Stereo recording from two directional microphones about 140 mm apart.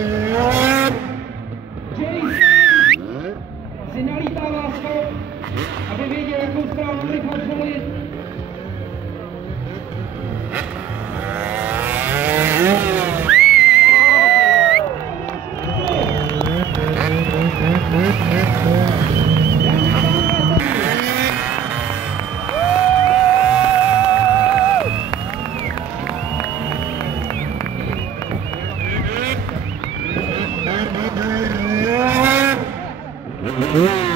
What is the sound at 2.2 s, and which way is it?
Music, 5° right (ahead or behind).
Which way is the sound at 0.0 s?
20° right (ahead or behind).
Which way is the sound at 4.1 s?
20° left (ahead or behind).